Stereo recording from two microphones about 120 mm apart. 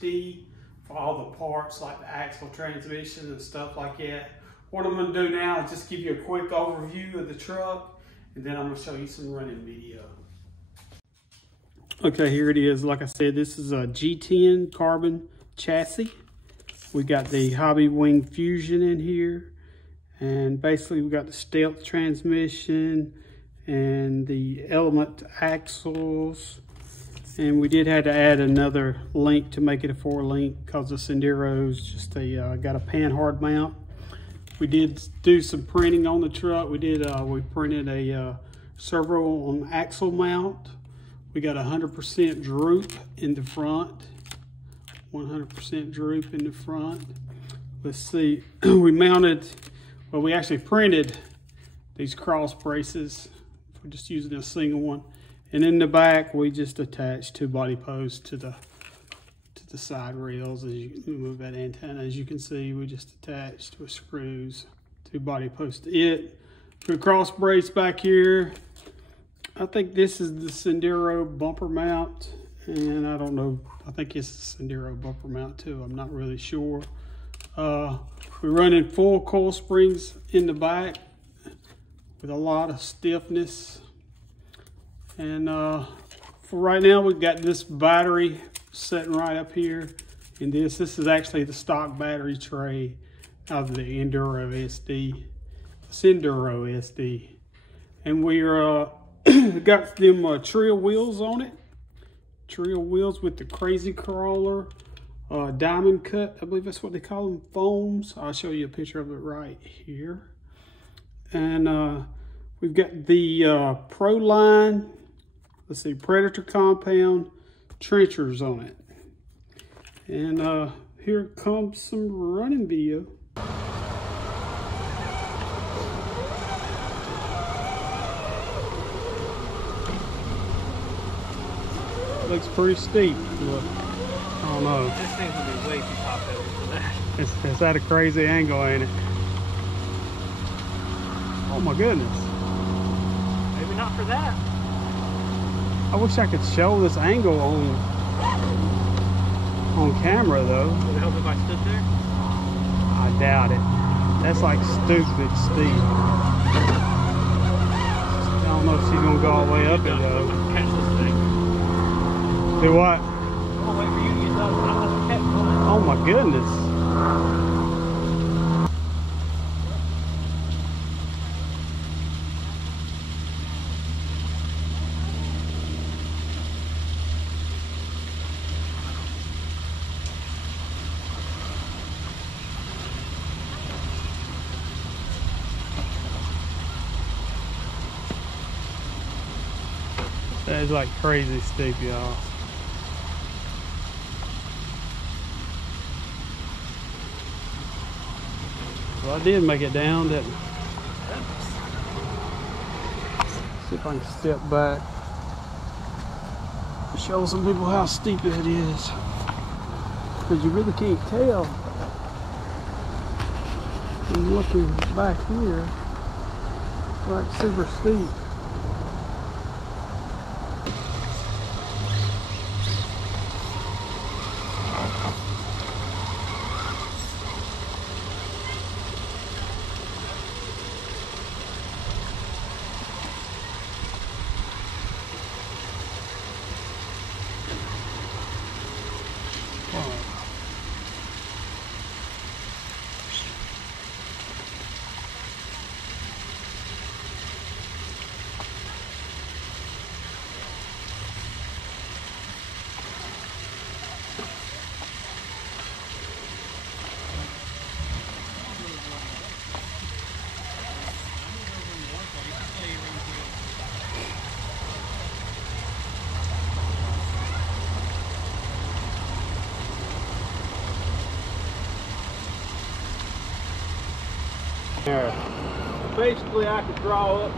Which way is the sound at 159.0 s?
60° right (ahead or behind).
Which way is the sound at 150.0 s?
80° right.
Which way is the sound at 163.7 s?
10° left (ahead or behind).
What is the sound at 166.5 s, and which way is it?
Vehicle, 10° right (ahead or behind).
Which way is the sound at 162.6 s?
70° right (ahead or behind).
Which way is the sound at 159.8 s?
15° left (ahead or behind).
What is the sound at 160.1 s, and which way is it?
Vehicle, 15° left (ahead or behind).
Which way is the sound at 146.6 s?
70° right (ahead or behind).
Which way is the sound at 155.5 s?
15° left (ahead or behind).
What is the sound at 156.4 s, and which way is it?
Vehicle, 10° left (ahead or behind).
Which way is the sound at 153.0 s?
70° right (ahead or behind).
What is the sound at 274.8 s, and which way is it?
Speech, 10° left (ahead or behind).